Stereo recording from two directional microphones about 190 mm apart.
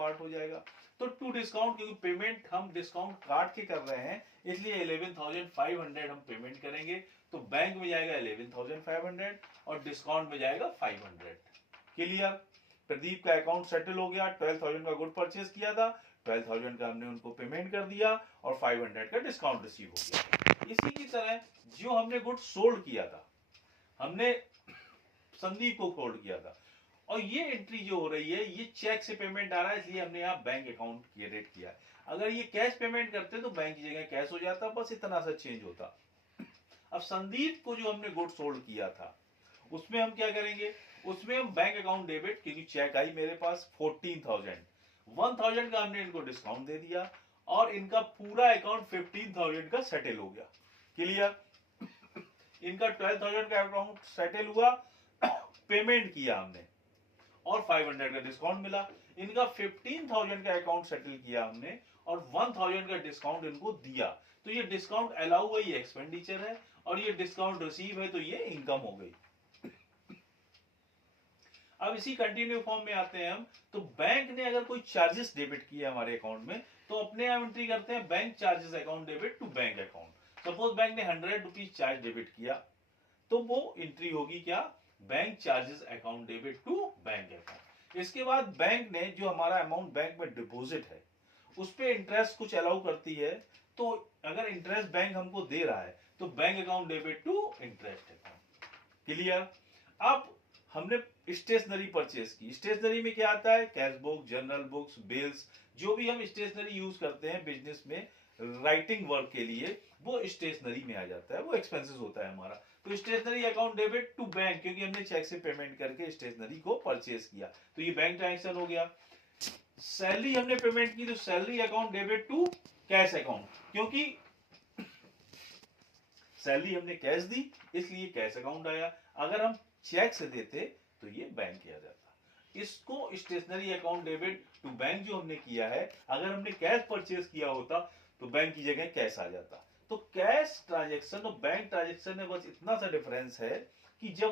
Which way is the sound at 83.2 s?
15° left (ahead or behind).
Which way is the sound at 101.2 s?
15° left (ahead or behind).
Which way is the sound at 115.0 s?
15° left (ahead or behind).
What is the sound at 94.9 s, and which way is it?
Speech, 15° left (ahead or behind).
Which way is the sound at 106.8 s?
15° left (ahead or behind).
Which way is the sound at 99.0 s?
15° left (ahead or behind).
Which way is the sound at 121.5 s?
10° left (ahead or behind).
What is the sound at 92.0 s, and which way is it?
Speech, 15° left (ahead or behind).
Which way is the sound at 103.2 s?
15° left (ahead or behind).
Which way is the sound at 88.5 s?
15° left (ahead or behind).